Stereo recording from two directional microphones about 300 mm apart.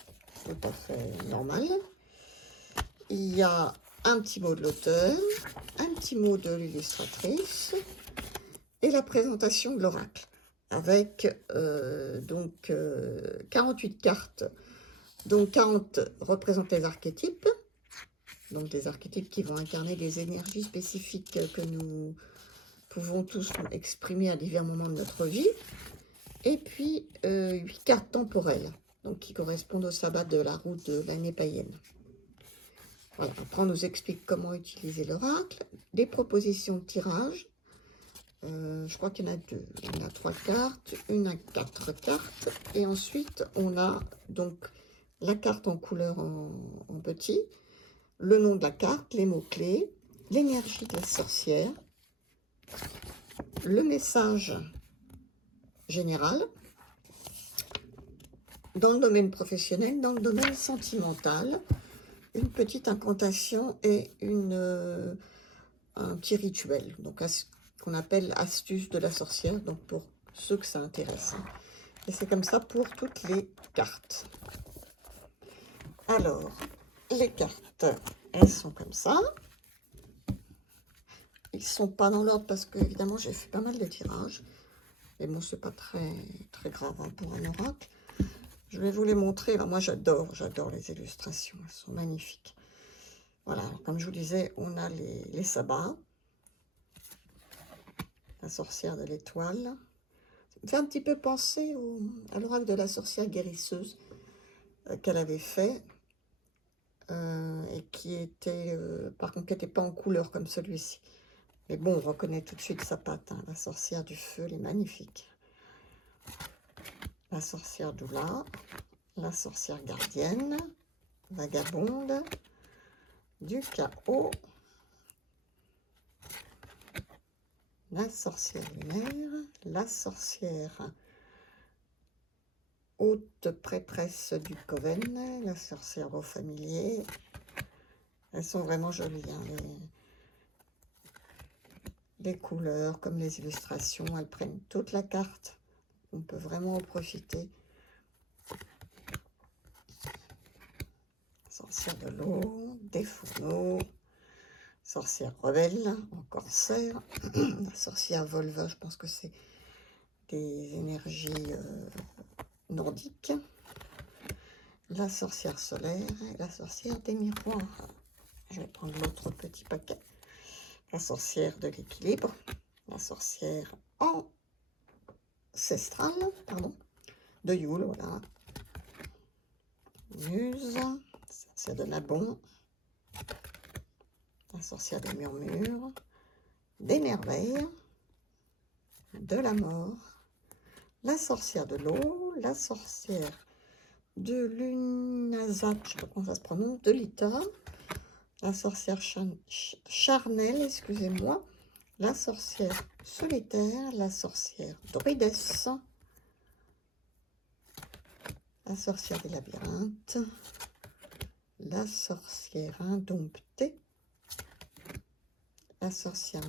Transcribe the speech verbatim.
je pense que c'est normal. Il y a un petit mot de l'auteur, un petit mot de l'illustratrice et la présentation de l'oracle avec euh, donc euh, quarante-huit cartes, dont quarante représentent les archétypes, donc des archétypes qui vont incarner des énergies spécifiques que nous pouvons tous exprimer à divers moments de notre vie, et puis euh, huit cartes temporelles, donc qui correspondent au sabbat de la roue de l'année païenne. Voilà. Après, on nous explique comment utiliser l'oracle, des propositions de tirage. Euh, je crois qu'il y en a deux. On a trois cartes, une à quatre cartes, et ensuite on a donc la carte en couleur en, en petit, le nom de la carte, les mots-clés, l'énergie de la sorcière, le message général, dans le domaine professionnel, dans le domaine sentimental, une petite incantation et une, euh, un petit rituel, donc qu'on appelle astuce de la sorcière, donc pour ceux que ça intéresse. Et c'est comme ça pour toutes les cartes. Alors, les cartes, elles sont comme ça. Ils ne sont pas dans l'ordre parce que, évidemment, j'ai fait pas mal de tirages. Mais bon, c'est pas très, très grave hein, pour un oracle. Je vais vous les montrer. Alors, moi, j'adore, j'adore les illustrations. Elles sont magnifiques. Voilà, comme je vous disais, on a les, les sabbats. La sorcière de l'étoile. Ça me fait un petit peu penser au, à l'oracle de la sorcière guérisseuse euh, qu'elle avait fait. Euh, et qui était, euh, par contre, qui n'était pas en couleur comme celui-ci. Mais bon, on reconnaît tout de suite sa patte. Hein. La sorcière du feu, elle est magnifique. La sorcière Doula, la sorcière gardienne, vagabonde, du chaos, la sorcière lunaire, la sorcière haute prêtresse du Coven, la sorcière beau familier. Elles sont vraiment jolies, hein, les, les couleurs comme les illustrations, elles prennent toute la carte. On peut vraiment en profiter. Sorcière de l'eau, des fourneaux, sorcière rebelle, en corsaire, la sorcière volva, je pense que c'est des énergies euh, nordiques, la sorcière solaire et la sorcière des miroirs. Je vais prendre l'autre petit paquet. La sorcière de l'équilibre, la sorcière ancestrale, pardon, de Yule, voilà. Muse, sorcière de Nabon, la sorcière des murmures, des merveilles, de la mort, la sorcière de l'eau, la sorcière de Lunazak, je ne sais pas comment ça se prononce, de Lita, la sorcière char charnelle, excusez-moi, la sorcière solitaire, la sorcière druides, la sorcière des labyrinthes, la sorcière indomptée, la sorcière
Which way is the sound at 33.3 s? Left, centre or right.
Left.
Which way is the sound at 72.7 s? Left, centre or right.
Left.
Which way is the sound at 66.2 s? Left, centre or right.
Left.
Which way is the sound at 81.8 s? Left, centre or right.
Left.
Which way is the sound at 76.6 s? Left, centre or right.
Centre.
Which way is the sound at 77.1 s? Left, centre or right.
Centre.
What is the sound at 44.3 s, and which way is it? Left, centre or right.
Speech, left.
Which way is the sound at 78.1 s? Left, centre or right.
Centre.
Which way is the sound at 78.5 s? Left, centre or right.
Centre.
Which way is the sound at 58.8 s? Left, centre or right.
Left.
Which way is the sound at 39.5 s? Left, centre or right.
Centre.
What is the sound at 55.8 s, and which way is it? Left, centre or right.
Speech, left.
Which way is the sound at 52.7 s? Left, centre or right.
Centre.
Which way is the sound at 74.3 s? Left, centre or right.
Centre.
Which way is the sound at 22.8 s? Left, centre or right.
Left.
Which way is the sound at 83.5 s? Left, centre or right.
Left.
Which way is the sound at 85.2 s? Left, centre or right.
Left.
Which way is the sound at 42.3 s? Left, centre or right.
Centre.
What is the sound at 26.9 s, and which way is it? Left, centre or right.
Speech, left.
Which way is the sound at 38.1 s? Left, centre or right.
Left.